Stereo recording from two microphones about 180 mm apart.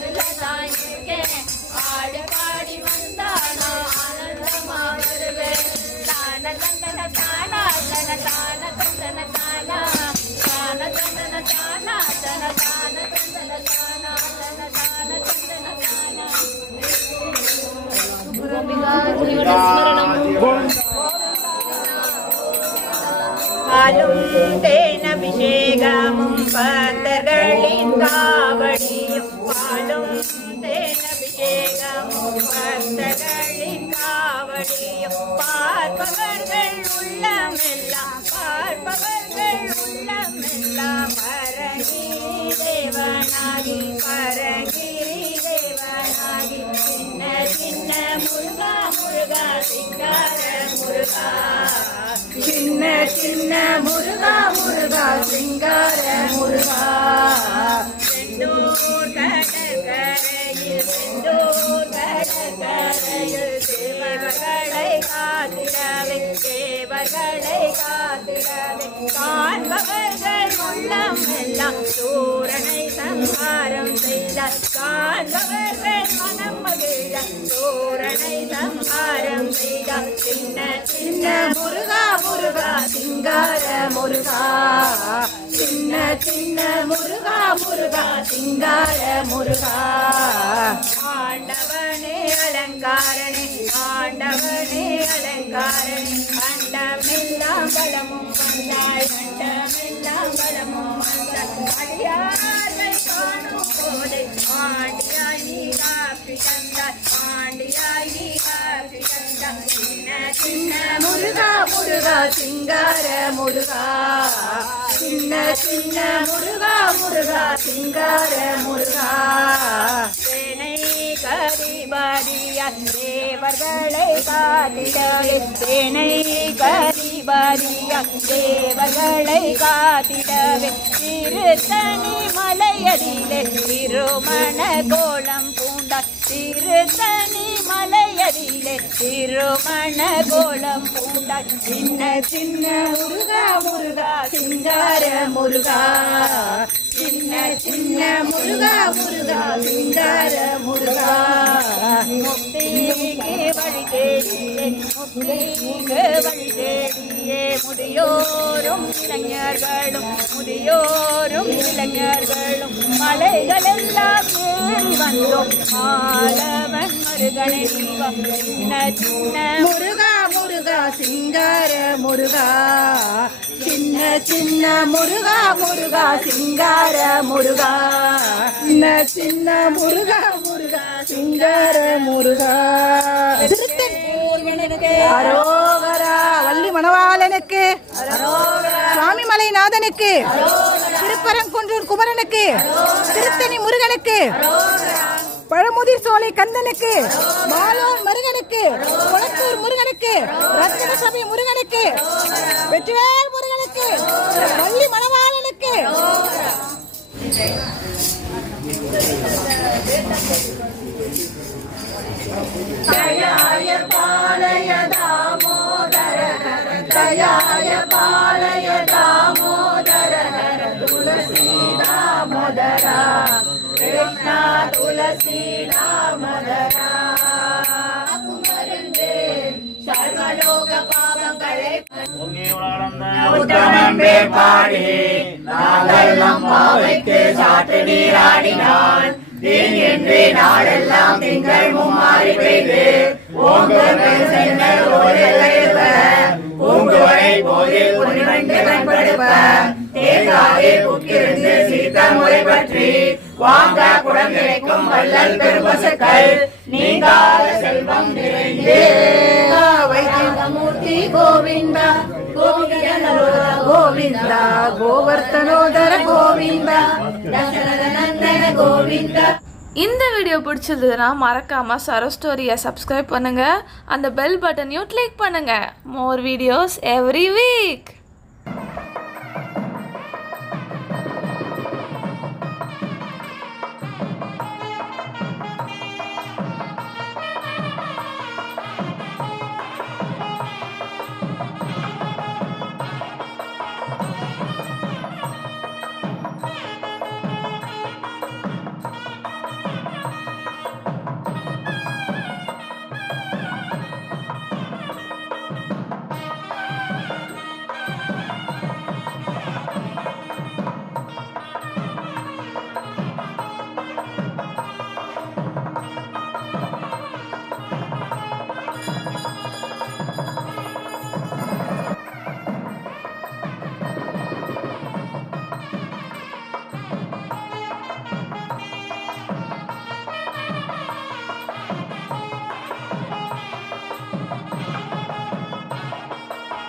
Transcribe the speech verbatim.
ஆடு பாடி வந்தானா ஆனந்தமா வருவேன். தான தந்தன தானா தன தான தந்தன தானா தான தந்தன தானா தன தான தந்தன தானா தன தான தந்தன தானா. பாலும் தேனபிஷேகமும் பக்தர்களின் காவடியும் பாலும் தேனபிஷேகமும் பக்தர்களின் காவடியும் பார்ப்பவர்கள் உள்ளமெல்லாம் பார்ப்பவர்கள் உள்ளமெல்லாம் பரங்கிரி தேவனாகி பரங்கிரி தேவனாகி சின்ன சின்ன முருகா முருகா சிங்கார முருகா சின்ன சின்ன முருகா முருகா சிங்கார முருகா. செந்தூர் கடற்கரையில் செந்தூர் கடற்கரையில் தேவர்களை காத்திடவே தேவர்களை காத்திடவே காண்பவர்கள் உள்ளம் எல்லாம் சூரனை சம்ஹாரம் செய்தார். காண்பவர்கள் மனம் மகிழ சூரனை சம்ஹாரம் செய்தார். சின்ன சின்ன முருகா முருகா சிங்கார முருகா சின்ன சின்ன முருகா முருகா சிங்கார முருகா. ஆண்டவனே அலங்காரணே ஆண்டவனே அலங்காரணே அண்டமெல்லாம் பலமும் வந்தாய் அண்டமெல்லாம் பலமும் வந்தாய். அடியாரை காணும் போதை ஆண்டியாய் நீ காப்பி தந்தாய் ஆண்டியாய் நீ காப்பி தந்தாய். சின்ன சின்ன முருகா முருகா சிங்கார முருகா சின்ன சின்ன முருகா முருகா சிங்கார முருகா. சேனை கரிபாரியால் தேவர்களை காத்திடவே சேனை கரிபாரியால் தேவர்களை காத்திடவே திருத்தணி மலையடியிலே திருமண கோலம் பூண்டார். திருத்தணி மலையடியிலே திருமண கோலம் பூண்டார். சின்ன சின்ன முருகா முருகா சிங்கார முருகா சின்ன சின்ன முருகா முருகா சிங்கார முருகா. முக்திக்கு வழி தேடியே முக்திக்கு வழி தேடியே முதியோரும் இளைஞர்களும் முதியோரும் இளைஞர்களும் மலைகளெல்லாம் ஏறி வந்தோம் மாலவன் மருகனை சின்ன சின்ன முருகா முருகா சிங்கார முருகா சின்ன சின்ன முருகா முருகா சிங்கார முருகா சின்ன சின்ன முருகா. சிங்கார முருகா அரோகரா, வள்ளி மணவாளனுக்கு, சுவாமி மலைநாதனுக்கு, திருப்பரங்குன்றூர் குமரனுக்கு, திருத்தணி முருகனுக்கு, பழமுதிர் சோலை கந்தனுக்கு, மாலோன் முருகனுக்கு, குளத்தூர் முருகனுக்கு, ரத்தின சபை முருகனுக்கு, வெற்றிவேல் முருகனுக்கு, வள்ளி மணவாளனுக்கு. தயாய பாலய தாமோதர தயாய பாலய தாமோதர துளசி தாமோதரா கிருஷ்ணா துளசி தாமோதரா மருந்து சர்வலோக பாவங்களை உத்தமம்பே பாடி நாங்கள் நம் பாவைக்கு சாட்டு நீராடினால் தீங்கின்றி நாளெல்லாம் திங்கள் மும்மாறி பெய்து பூங்குவனை போதில் புனிவண்டு கண்படுப்ப தேங்காதே புக்கிருந்து சீத்த முறை பற்றி வாங்க குடம் கிடைக்கும் வள்ளல் பெருபசுக்கள் நீங்காத செல்வம் நிறைந்து வைகுண்டமூர்த்தி கோவிந்தா கோவிந்தா கோவர்த்தனோதர கோவிந்தா தசரத நந்தன கோவிந்தா. இந்த வீடியோ பிடிச்சதுன்னா மறக்காமல் சரோ ஸ்டோரியை சப்ஸ்கிரைப் பண்ணுங்கள், அந்த பெல் பட்டனையும் கிளிக் பண்ணுங்கள். More videos every week.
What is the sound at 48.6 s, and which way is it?
Music, 35° left (ahead or behind).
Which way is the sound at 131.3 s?
Centre (ahead or behind).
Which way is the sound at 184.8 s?
25° left (ahead or behind).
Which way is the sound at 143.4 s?
35° left (ahead or behind).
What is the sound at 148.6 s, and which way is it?
Music, 50° left (ahead or behind).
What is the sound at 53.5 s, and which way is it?
Music, 10° right (ahead or behind).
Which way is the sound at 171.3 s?
55° left (ahead or behind).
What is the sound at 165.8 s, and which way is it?
Music, 15° left (ahead or behind).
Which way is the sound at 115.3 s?
5° left (ahead or behind).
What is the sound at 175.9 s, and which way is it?
Jingle bell, 10° right (ahead or behind).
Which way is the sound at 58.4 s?
70° left (ahead or behind).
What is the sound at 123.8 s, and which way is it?
Music, 15° left (ahead or behind).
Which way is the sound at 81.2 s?
Centre (ahead or behind).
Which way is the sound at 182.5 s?
25° left (ahead or behind).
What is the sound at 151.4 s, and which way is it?
Music, 50° left (ahead or behind).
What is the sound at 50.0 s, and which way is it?
Music, 55° left (ahead or behind).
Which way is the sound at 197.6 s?
25° left (ahead or behind).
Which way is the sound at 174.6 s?
15° left (ahead or behind).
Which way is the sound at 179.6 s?
40° left (ahead or behind).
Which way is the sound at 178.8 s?
40° left (ahead or behind).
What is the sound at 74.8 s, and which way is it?
Music, 5° right (ahead or behind).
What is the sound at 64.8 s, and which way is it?
Music, centre (ahead or behind).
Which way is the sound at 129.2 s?
Centre (ahead or behind).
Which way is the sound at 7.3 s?
10° right (ahead or behind).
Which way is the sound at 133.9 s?
Centre (ahead or behind).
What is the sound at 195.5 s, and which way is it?
Speech, 5° left (ahead or behind).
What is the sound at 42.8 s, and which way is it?
Music, 20° left (ahead or behind).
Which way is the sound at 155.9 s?
Centre (ahead or behind).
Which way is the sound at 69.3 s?
Centre (ahead or behind).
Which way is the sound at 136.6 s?
5° left (ahead or behind).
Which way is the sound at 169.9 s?
50° left (ahead or behind).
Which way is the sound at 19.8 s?
35° right (ahead or behind).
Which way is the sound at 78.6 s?
Centre (ahead or behind).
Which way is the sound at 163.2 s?
5° left (ahead or behind).